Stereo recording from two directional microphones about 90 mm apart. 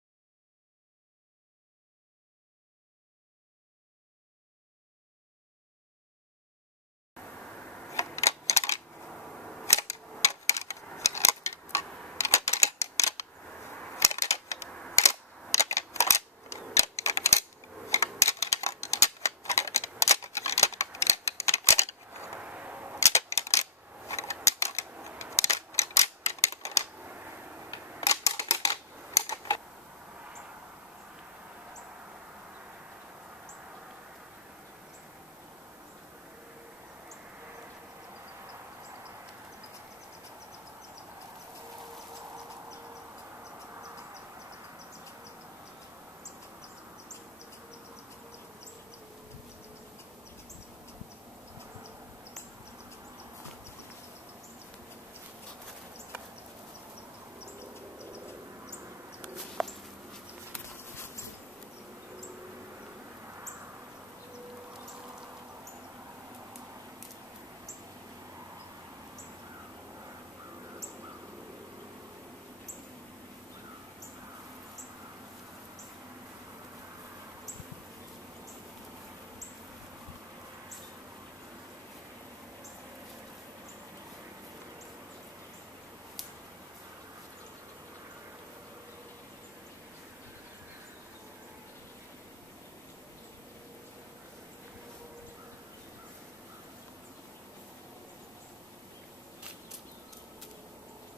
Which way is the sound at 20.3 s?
35° left (ahead or behind).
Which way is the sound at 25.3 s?
35° left (ahead or behind).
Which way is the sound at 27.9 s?
35° left (ahead or behind).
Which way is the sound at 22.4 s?
15° right (ahead or behind).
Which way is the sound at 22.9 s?
35° left (ahead or behind).